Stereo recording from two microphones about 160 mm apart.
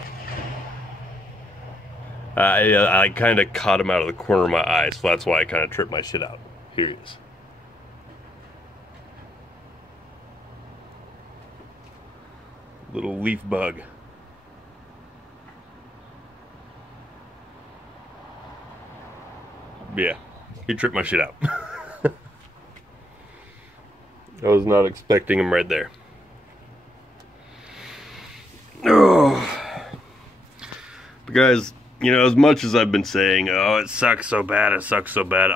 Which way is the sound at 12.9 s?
5° right (ahead or behind).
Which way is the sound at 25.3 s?
5° right (ahead or behind).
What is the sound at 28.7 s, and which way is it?
Wail, centre (ahead or behind).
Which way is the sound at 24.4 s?
15° right (ahead or behind).